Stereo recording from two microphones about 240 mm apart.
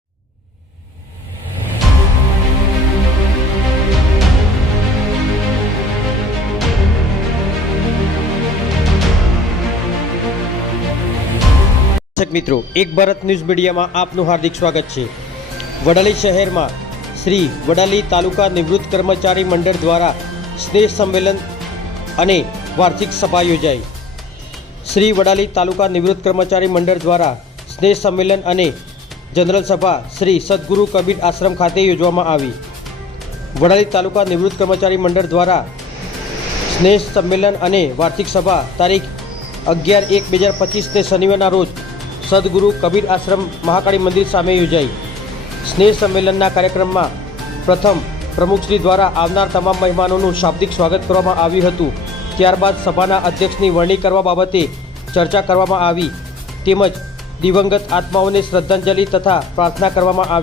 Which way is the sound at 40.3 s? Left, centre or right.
Left.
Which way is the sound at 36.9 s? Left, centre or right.
Left.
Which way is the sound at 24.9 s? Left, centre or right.
Left.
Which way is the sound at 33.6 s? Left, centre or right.
Left.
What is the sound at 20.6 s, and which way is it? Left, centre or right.
Speech, left.